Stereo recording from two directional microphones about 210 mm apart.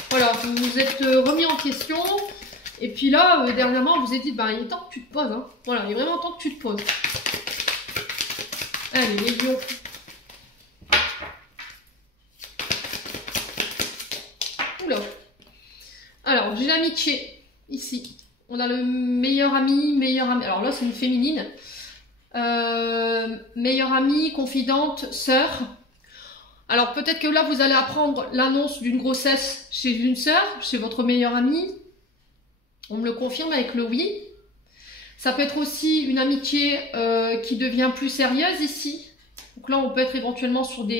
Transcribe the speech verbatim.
Voilà, vous vous êtes remis en question. Et puis là, euh, dernièrement, vous vous êtes dit, bah, il est temps que tu te poses. Hein. Voilà, il est vraiment temps que tu te poses. Allez, les lions. Oula. Alors, j'ai l'amitié, ici. On a le meilleur ami, meilleur ami. Alors là, c'est une féminine. Euh, meilleure amie, confidente, sœur. Alors peut-être que là, vous allez apprendre l'annonce d'une grossesse chez une sœur, chez votre meilleure amie. On me le confirme avec le oui. Ça peut être aussi une amitié euh, qui devient plus sérieuse ici. Donc là, on peut être éventuellement sur des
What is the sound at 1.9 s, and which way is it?
Speech, 55° left (ahead or behind).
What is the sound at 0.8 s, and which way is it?
Speech, 40° left (ahead or behind).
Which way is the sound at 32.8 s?
45° left (ahead or behind).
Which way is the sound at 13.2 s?
35° left (ahead or behind).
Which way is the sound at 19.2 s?
45° left (ahead or behind).